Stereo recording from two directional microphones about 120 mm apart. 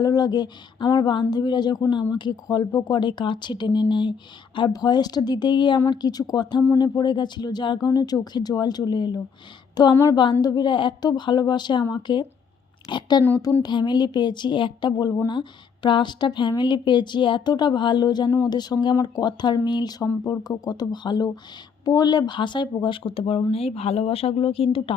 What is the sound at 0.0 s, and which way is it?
Speech, 35° left (ahead or behind).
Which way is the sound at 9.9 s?
20° left (ahead or behind).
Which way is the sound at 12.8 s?
35° left (ahead or behind).